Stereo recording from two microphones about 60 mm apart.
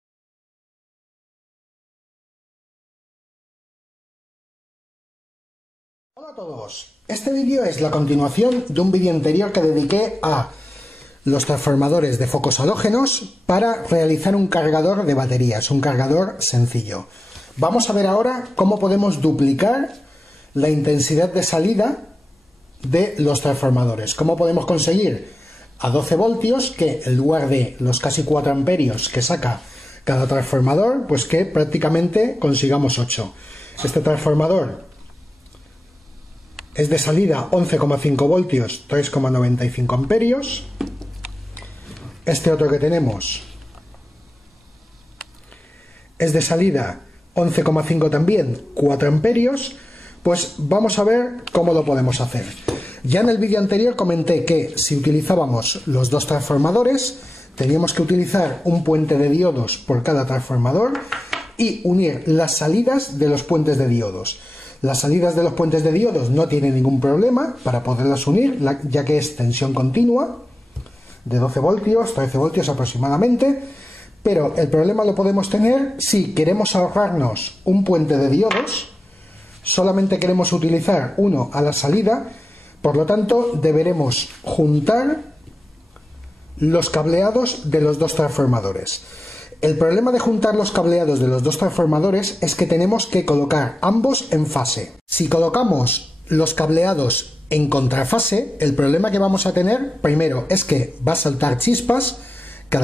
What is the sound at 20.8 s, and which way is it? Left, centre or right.
Speech, left.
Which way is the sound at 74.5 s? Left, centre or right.
Left.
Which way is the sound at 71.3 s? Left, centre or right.
Left.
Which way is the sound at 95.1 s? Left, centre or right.
Left.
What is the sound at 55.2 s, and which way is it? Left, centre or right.
Speech, left.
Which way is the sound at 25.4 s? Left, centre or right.
Left.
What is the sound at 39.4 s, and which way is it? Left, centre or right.
Speech, left.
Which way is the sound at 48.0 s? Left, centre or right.
Left.